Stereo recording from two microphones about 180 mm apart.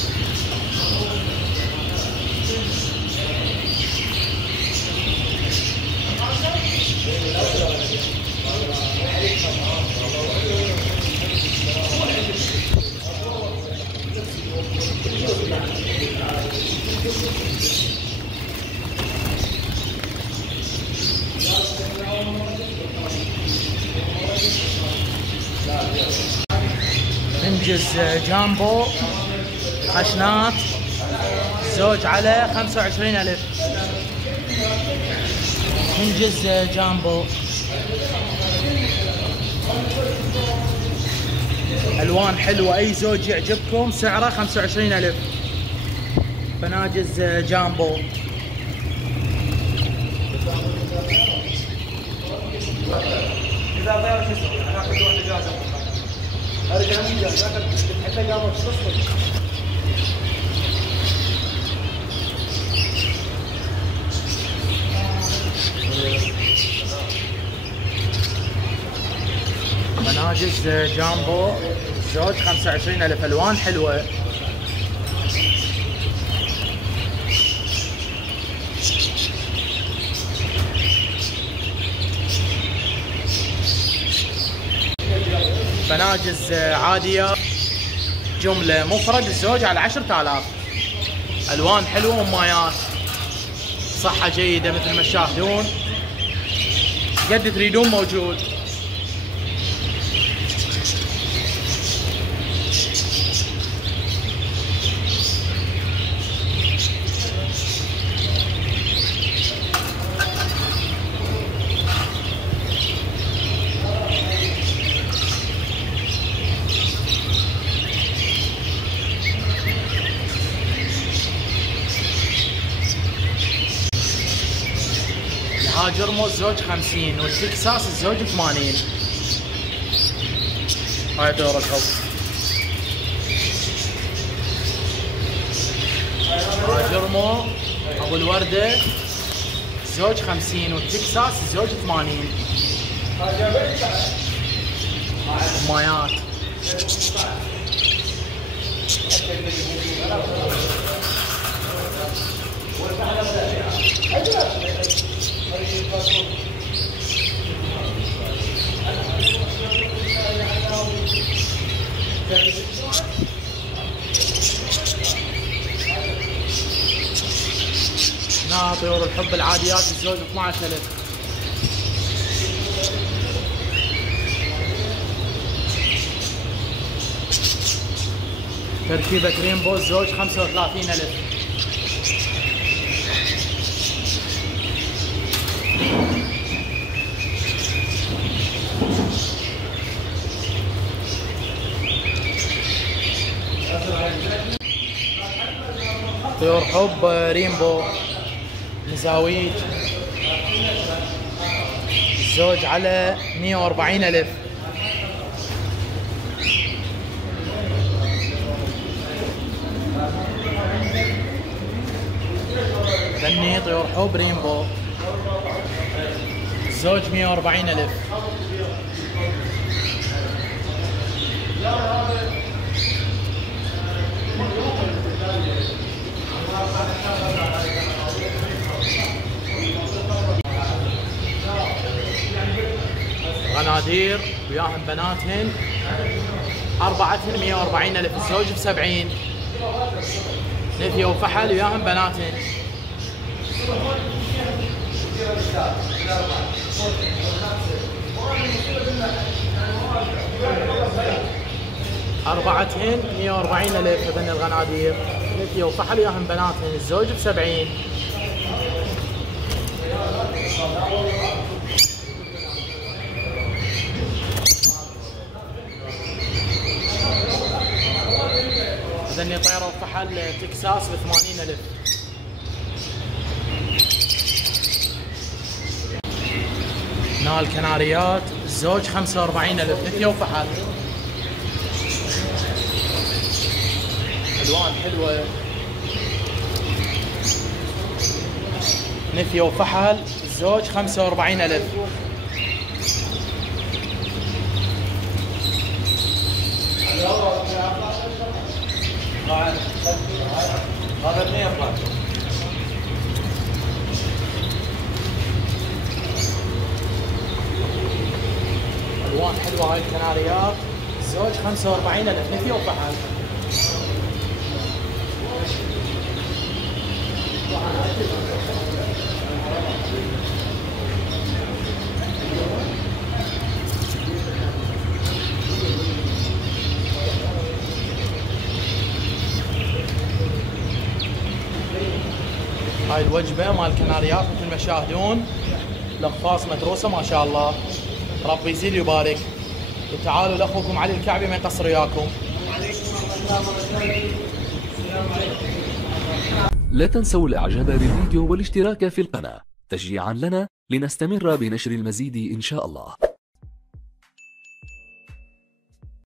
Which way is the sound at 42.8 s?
20° left (ahead or behind).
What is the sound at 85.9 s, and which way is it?
Speech, 10° left (ahead or behind).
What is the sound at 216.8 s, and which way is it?
A man's voice, 40° left (ahead or behind).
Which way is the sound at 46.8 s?
10° right (ahead or behind).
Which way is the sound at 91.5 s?
Centre (ahead or behind).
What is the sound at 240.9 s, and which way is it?
Speech, centre (ahead or behind).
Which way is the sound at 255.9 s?
10° right (ahead or behind).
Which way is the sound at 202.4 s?
5° left (ahead or behind).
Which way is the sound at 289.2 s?
10° right (ahead or behind).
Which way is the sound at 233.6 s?
10° left (ahead or behind).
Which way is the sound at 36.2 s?
25° left (ahead or behind).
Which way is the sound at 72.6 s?
5° right (ahead or behind).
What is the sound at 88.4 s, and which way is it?
Speech, centre (ahead or behind).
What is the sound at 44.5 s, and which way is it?
Speech, 10° right (ahead or behind).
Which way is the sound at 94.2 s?
Centre (ahead or behind).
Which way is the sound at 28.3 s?
10° left (ahead or behind).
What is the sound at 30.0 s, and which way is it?
Speech, 5° left (ahead or behind).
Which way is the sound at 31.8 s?
5° right (ahead or behind).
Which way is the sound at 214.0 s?
20° left (ahead or behind).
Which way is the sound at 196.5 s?
Centre (ahead or behind).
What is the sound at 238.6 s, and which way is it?
Speech, centre (ahead or behind).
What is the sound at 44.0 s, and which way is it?
Speech, 5° left (ahead or behind).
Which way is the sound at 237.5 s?
10° left (ahead or behind).